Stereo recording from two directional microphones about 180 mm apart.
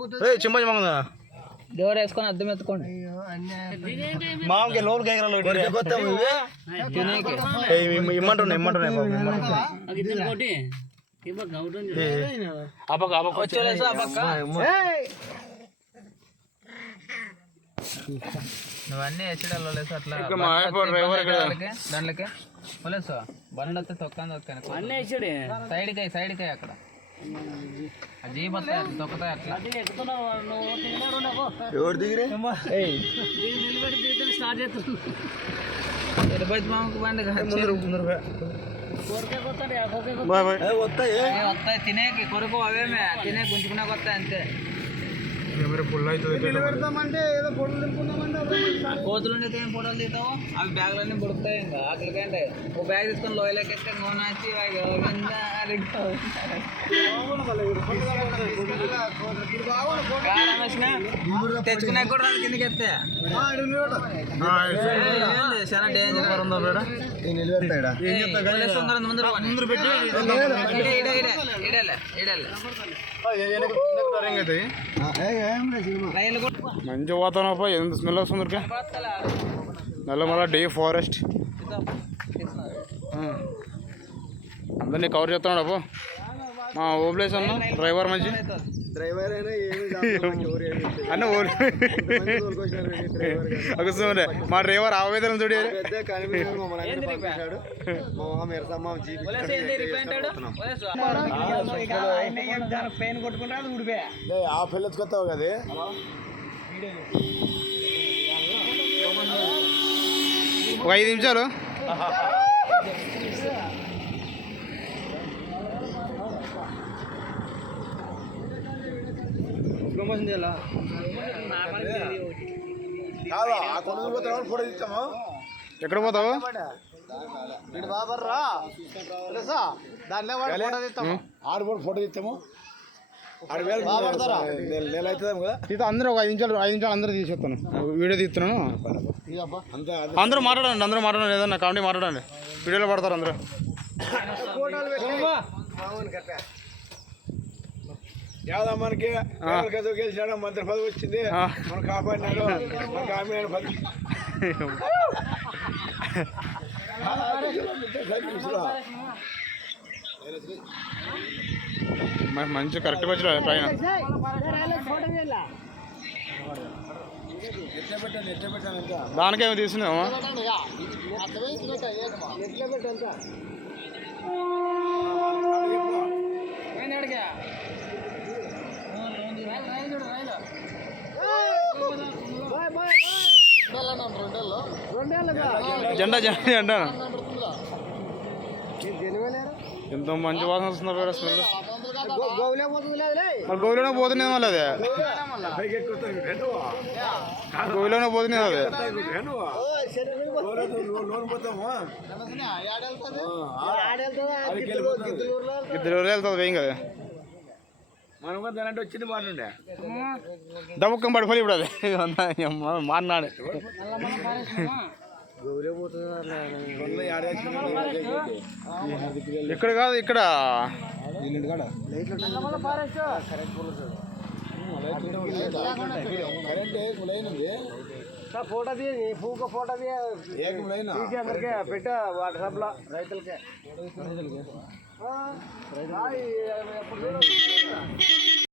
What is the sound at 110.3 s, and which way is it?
Music, 50° right (ahead or behind).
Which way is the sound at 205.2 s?
30° left (ahead or behind).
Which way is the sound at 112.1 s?
20° left (ahead or behind).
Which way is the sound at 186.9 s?
30° left (ahead or behind).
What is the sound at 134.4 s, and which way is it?
A man's voice, 20° left (ahead or behind).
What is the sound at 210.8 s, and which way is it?
A man's voice, 10° right (ahead or behind).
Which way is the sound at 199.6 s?
45° left (ahead or behind).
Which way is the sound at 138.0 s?
70° right (ahead or behind).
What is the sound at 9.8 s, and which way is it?
Speech, 45° right (ahead or behind).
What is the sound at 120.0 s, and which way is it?
Speech, 50° right (ahead or behind).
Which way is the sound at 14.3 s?
20° left (ahead or behind).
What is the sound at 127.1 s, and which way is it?
A man's voice, 35° right (ahead or behind).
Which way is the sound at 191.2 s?
30° left (ahead or behind).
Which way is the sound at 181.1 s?
45° left (ahead or behind).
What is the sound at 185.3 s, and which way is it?
Speech, 30° left (ahead or behind).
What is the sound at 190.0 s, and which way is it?
A man's voice, centre (ahead or behind).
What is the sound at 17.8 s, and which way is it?
Speech, 55° right (ahead or behind).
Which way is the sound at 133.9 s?
40° left (ahead or behind).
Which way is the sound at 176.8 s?
55° right (ahead or behind).